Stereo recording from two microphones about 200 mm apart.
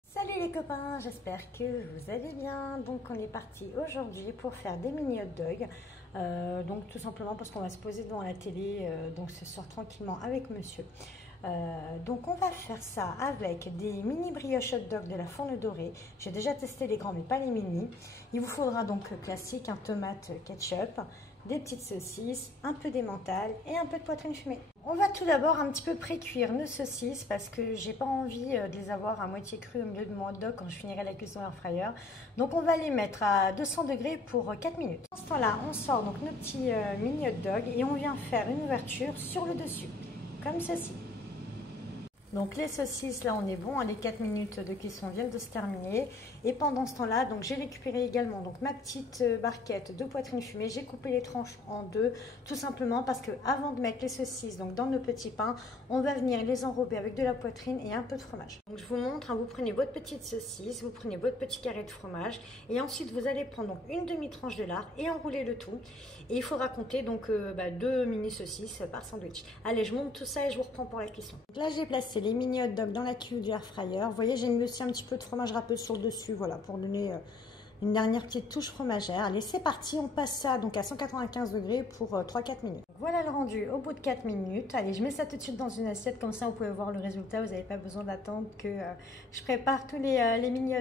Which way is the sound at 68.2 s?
Centre (ahead or behind).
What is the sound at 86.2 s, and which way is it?
A woman's voice, 10° left (ahead or behind).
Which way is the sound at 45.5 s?
15° left (ahead or behind).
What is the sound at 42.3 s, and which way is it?
A woman's voice, 15° left (ahead or behind).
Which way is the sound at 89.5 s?
15° left (ahead or behind).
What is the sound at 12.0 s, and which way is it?
A woman's voice, 15° left (ahead or behind).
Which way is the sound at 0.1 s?
15° left (ahead or behind).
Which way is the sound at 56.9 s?
15° left (ahead or behind).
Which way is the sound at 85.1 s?
5° right (ahead or behind).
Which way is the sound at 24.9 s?
15° left (ahead or behind).